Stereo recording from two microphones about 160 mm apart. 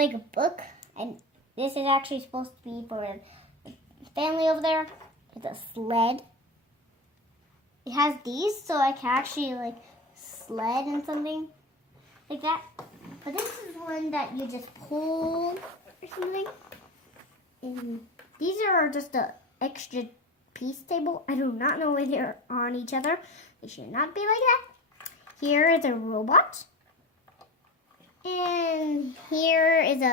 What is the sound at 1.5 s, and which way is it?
A woman's voice, 40° right (ahead or behind).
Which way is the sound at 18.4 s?
55° left (ahead or behind).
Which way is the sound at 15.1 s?
30° left (ahead or behind).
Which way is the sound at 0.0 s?
60° right (ahead or behind).